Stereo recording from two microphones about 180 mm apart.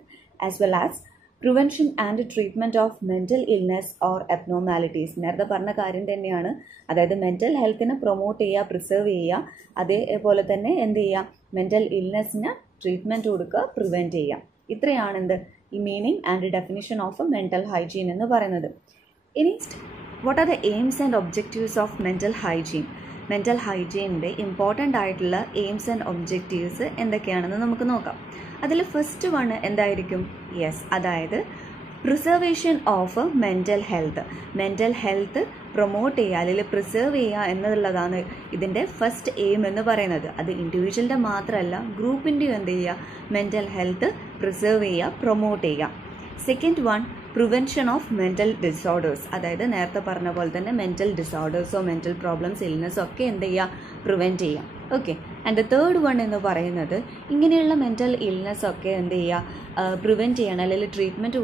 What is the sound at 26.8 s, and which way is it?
A woman's voice, 5° left (ahead or behind).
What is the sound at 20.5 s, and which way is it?
A woman's voice, 5° left (ahead or behind).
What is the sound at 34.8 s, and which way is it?
A woman's voice, 5° left (ahead or behind).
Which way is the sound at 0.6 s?
15° right (ahead or behind).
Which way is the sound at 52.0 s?
5° right (ahead or behind).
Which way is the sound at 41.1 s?
Centre (ahead or behind).